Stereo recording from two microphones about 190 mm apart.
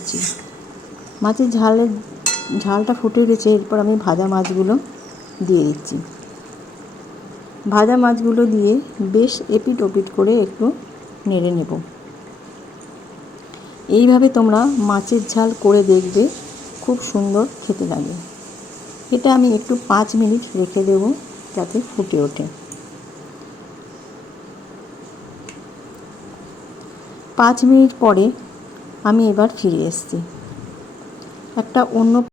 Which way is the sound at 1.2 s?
15° left (ahead or behind).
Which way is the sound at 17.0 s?
15° left (ahead or behind).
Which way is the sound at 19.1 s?
20° left (ahead or behind).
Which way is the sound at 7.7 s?
10° left (ahead or behind).